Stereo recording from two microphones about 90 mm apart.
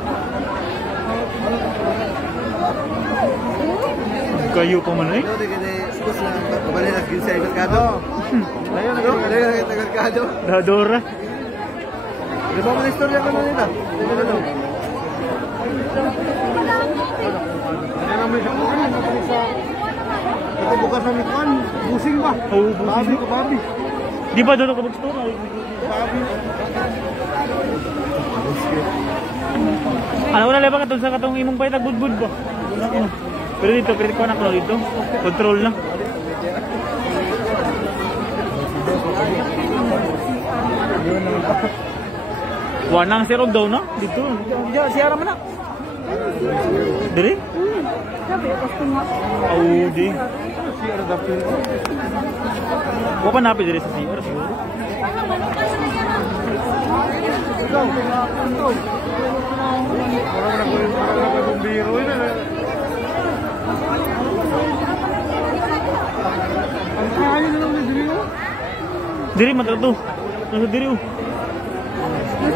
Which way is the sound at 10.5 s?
20° left (ahead or behind).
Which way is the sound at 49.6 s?
5° right (ahead or behind).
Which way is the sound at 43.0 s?
10° right (ahead or behind).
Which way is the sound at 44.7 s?
40° right (ahead or behind).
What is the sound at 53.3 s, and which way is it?
A man's voice, 15° right (ahead or behind).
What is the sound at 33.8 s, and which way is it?
Speech, 15° right (ahead or behind).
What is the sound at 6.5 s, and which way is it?
Speech, centre (ahead or behind).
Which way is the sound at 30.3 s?
10° right (ahead or behind).